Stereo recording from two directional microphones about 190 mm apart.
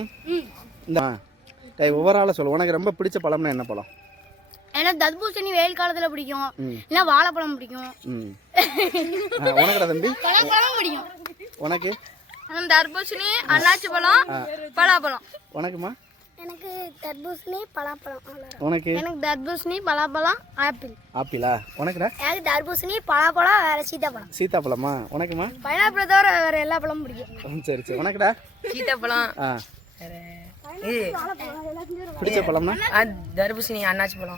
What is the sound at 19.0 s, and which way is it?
Speech, 5° right (ahead or behind).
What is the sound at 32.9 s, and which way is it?
Speech, 5° right (ahead or behind).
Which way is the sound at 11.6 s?
25° right (ahead or behind).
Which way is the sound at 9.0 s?
20° left (ahead or behind).